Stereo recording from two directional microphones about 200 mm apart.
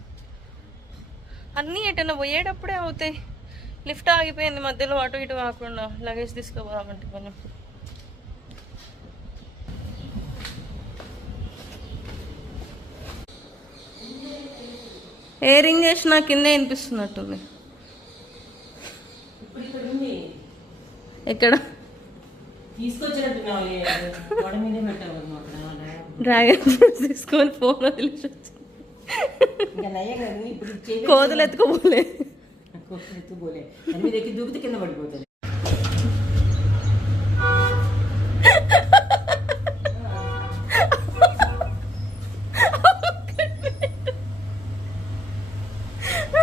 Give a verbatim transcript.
అన్నీ ఎటన్నా పోయేటప్పుడే అవుతాయి. లిఫ్ట్ ఆగిపోయింది మధ్యలో, అటు ఇటు కాకుండా లగేజ్ తీసుకుపోదామంటే మనం. ఏ రింగ్ చేసినా కిందే వినిపిస్తున్నట్టుంది. ఎక్కడ డ్రాగన్ ఫ్రూట్ తీసుకొని ఫోన్ వదిలేసి వచ్చి కోతులు ఎత్తుకోపోలే దూకితే కింద పడిపోతుంది.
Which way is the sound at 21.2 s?
20° left (ahead or behind).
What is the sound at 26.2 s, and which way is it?
A woman's voice, 10° left (ahead or behind).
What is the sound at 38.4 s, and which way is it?
Laughter, 20° left (ahead or behind).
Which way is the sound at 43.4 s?
5° right (ahead or behind).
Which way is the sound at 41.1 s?
20° left (ahead or behind).